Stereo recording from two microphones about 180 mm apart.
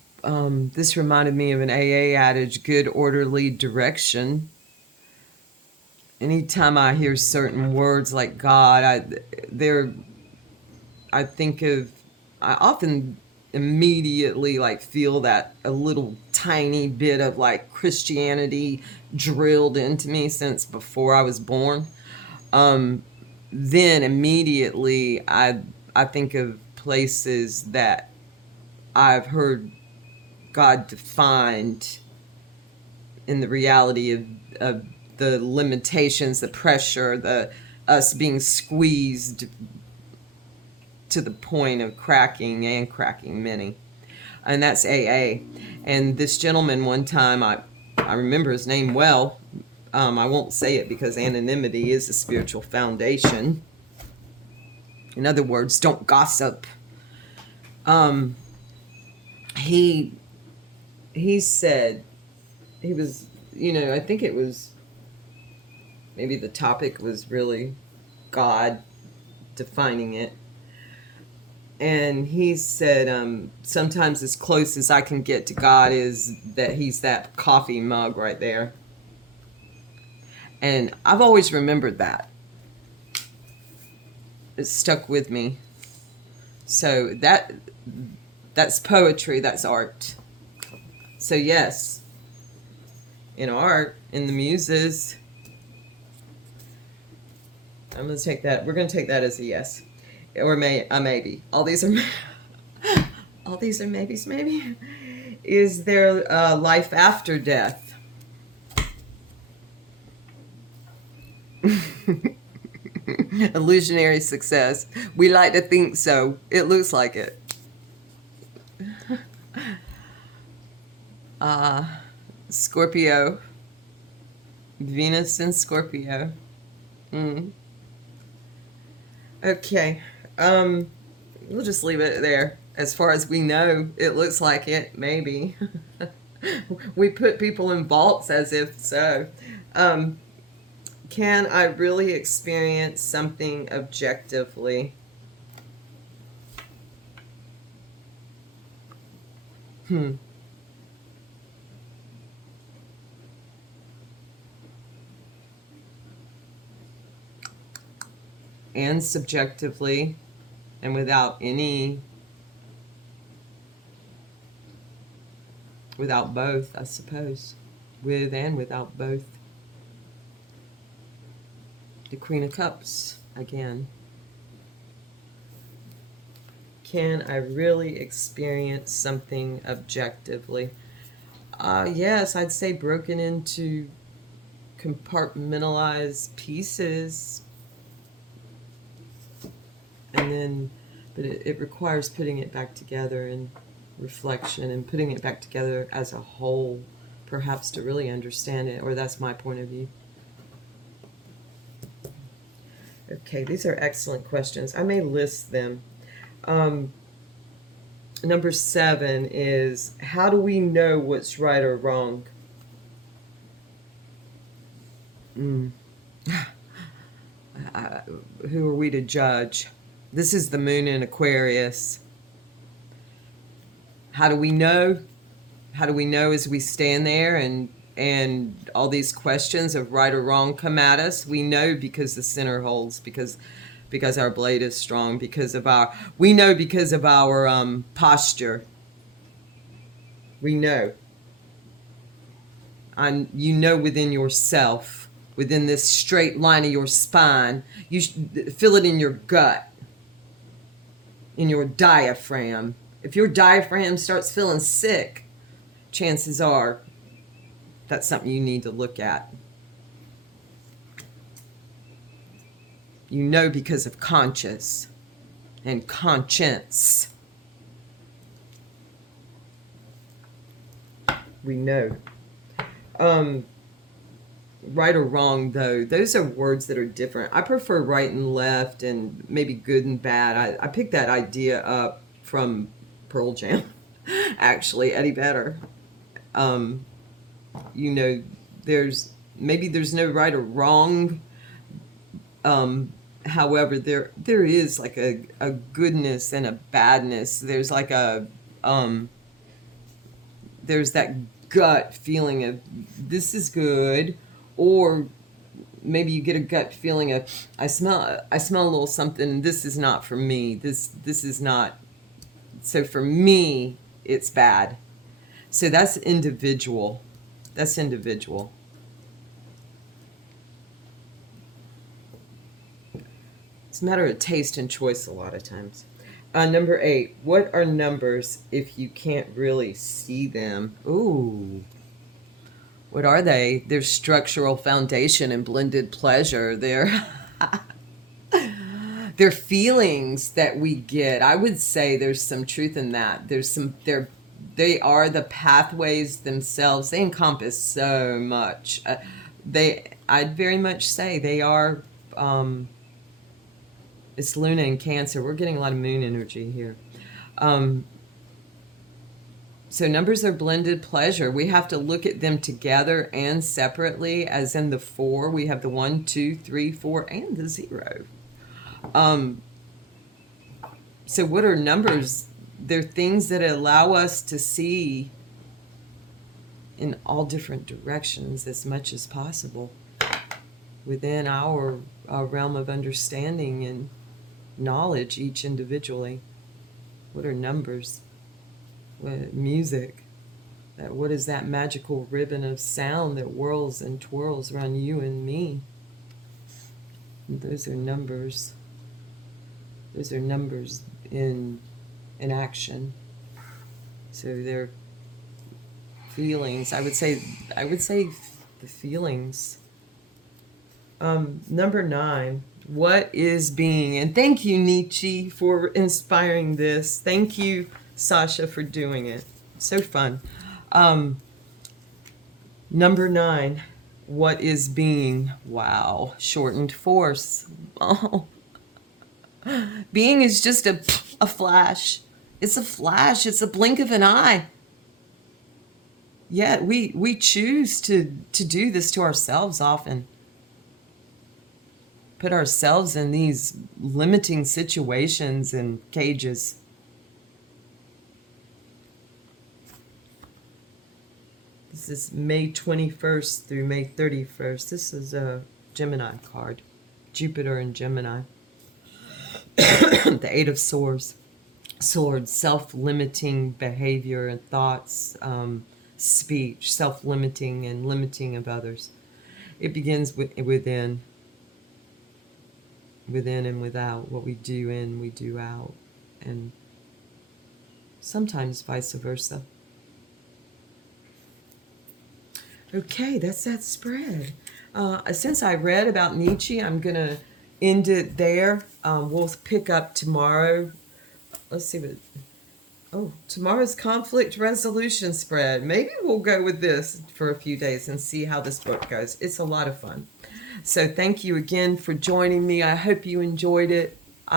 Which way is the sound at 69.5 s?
55° right (ahead or behind).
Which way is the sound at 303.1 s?
40° right (ahead or behind).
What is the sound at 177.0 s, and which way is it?
Speech, 75° right (ahead or behind).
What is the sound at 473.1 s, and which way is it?
Speech, 55° right (ahead or behind).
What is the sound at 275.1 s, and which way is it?
Speech, 65° right (ahead or behind).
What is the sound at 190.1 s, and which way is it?
Speech, 45° right (ahead or behind).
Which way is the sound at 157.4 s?
55° right (ahead or behind).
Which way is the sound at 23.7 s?
65° right (ahead or behind).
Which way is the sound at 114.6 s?
65° right (ahead or behind).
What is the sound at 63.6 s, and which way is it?
Speech, 50° right (ahead or behind).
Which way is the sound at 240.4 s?
65° right (ahead or behind).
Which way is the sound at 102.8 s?
45° right (ahead or behind).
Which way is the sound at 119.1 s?
80° right.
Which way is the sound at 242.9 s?
60° right (ahead or behind).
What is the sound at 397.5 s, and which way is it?
Speech, 50° right (ahead or behind).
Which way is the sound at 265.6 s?
70° right (ahead or behind).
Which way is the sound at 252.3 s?
60° right (ahead or behind).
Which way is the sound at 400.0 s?
45° right (ahead or behind).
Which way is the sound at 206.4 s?
70° right (ahead or behind).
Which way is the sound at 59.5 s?
55° right (ahead or behind).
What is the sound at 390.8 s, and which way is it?
Speech, 55° right (ahead or behind).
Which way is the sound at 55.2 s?
75° right (ahead or behind).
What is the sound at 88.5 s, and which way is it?
Speech, 55° right (ahead or behind).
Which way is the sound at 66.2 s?
50° right (ahead or behind).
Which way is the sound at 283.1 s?
50° right (ahead or behind).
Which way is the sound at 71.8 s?
50° right (ahead or behind).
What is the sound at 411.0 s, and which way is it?
Speech, 70° right (ahead or behind).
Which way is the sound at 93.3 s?
70° right (ahead or behind).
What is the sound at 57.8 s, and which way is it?
Speech, 65° right (ahead or behind).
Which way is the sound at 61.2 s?
50° right (ahead or behind).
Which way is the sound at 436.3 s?
55° right (ahead or behind).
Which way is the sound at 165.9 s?
55° right (ahead or behind).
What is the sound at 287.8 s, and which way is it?
Speech, 50° right (ahead or behind).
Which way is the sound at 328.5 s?
75° right (ahead or behind).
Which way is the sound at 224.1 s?
65° right (ahead or behind).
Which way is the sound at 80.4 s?
60° right (ahead or behind).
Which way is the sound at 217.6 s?
70° right (ahead or behind).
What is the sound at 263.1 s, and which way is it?
Speech, 70° right (ahead or behind).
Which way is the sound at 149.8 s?
55° right (ahead or behind).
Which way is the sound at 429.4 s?
65° right (ahead or behind).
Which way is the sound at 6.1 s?
75° right (ahead or behind).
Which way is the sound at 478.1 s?
55° right (ahead or behind).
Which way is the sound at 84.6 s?
55° right (ahead or behind).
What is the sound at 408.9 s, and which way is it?
Speech, 65° right (ahead or behind).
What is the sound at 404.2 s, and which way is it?
Speech, 65° right (ahead or behind).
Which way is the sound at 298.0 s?
55° right (ahead or behind).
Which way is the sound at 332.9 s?
60° right (ahead or behind).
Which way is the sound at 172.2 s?
60° right (ahead or behind).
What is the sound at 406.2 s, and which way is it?
Speech, 55° right (ahead or behind).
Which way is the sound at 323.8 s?
60° right (ahead or behind).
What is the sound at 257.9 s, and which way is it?
Speech, 60° right (ahead or behind).